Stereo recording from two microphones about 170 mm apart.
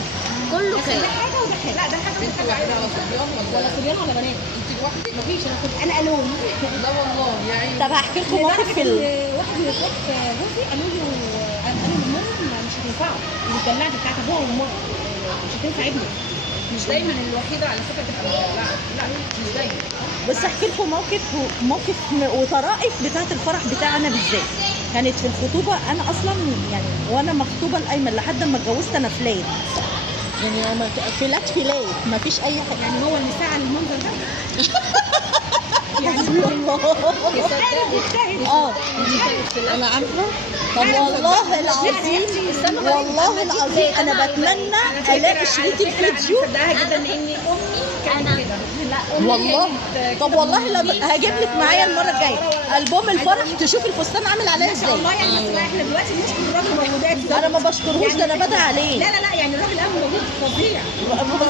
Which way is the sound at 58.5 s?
10° right (ahead or behind).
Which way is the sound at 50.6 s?
15° right (ahead or behind).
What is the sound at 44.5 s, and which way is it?
A woman's voice, 20° right (ahead or behind).